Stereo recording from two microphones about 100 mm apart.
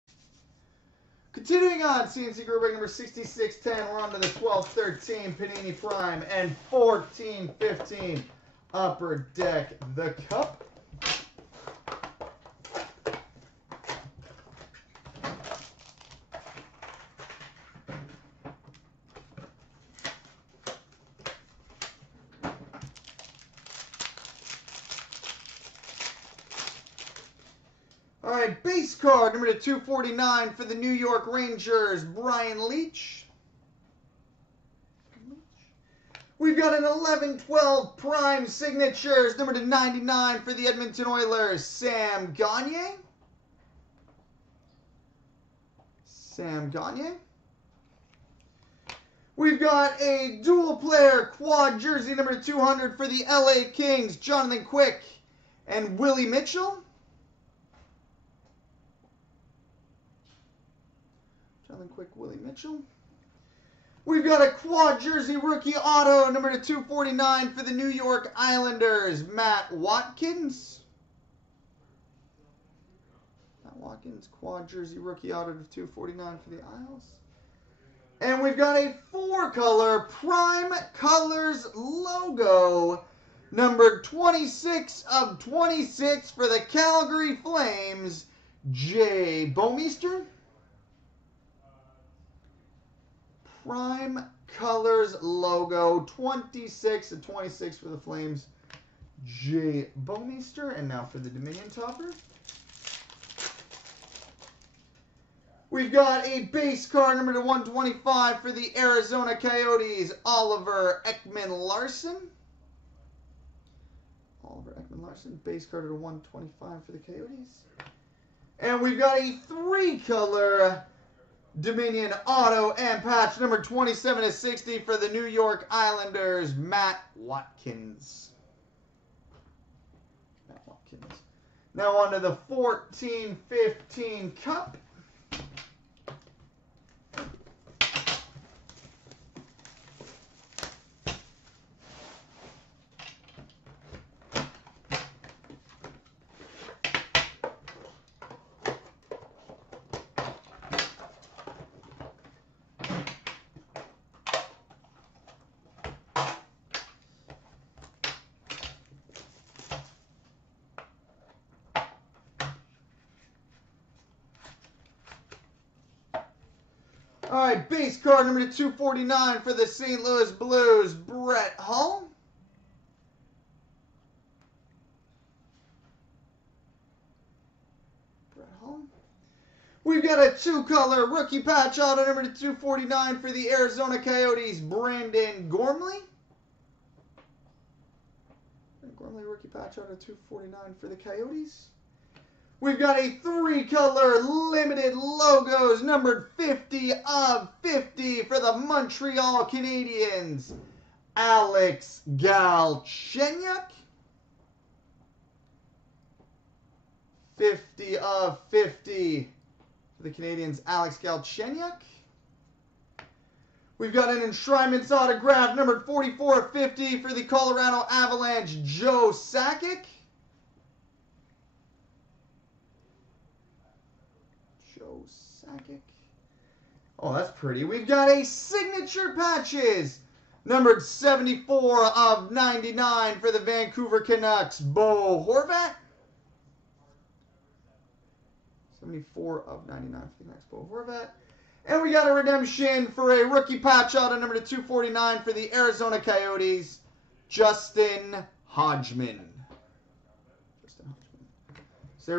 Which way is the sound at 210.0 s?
35° left (ahead or behind).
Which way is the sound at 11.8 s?
15° left (ahead or behind).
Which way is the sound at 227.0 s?
25° left (ahead or behind).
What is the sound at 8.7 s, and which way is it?
Speech, 30° left (ahead or behind).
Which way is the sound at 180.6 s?
40° left (ahead or behind).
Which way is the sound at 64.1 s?
30° left (ahead or behind).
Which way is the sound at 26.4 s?
20° left (ahead or behind).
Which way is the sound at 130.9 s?
35° left (ahead or behind).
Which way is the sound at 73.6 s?
40° left (ahead or behind).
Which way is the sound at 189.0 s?
35° left (ahead or behind).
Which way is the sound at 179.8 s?
30° left (ahead or behind).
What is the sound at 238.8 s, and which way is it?
A man's voice, 35° left (ahead or behind).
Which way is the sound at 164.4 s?
15° left (ahead or behind).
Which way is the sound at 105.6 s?
30° left (ahead or behind).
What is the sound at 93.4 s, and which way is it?
Speech, 35° left (ahead or behind).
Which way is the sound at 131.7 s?
25° left (ahead or behind).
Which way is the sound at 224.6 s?
35° left (ahead or behind).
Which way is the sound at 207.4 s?
35° left (ahead or behind).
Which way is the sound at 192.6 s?
30° left (ahead or behind).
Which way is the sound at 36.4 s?
30° left (ahead or behind).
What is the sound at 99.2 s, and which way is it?
Speech, 35° left (ahead or behind).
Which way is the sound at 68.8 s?
40° left (ahead or behind).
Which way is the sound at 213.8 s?
35° left (ahead or behind).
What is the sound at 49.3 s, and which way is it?
A man's voice, 30° left (ahead or behind).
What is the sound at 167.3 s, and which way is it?
Speech, 30° left (ahead or behind).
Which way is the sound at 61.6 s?
35° left (ahead or behind).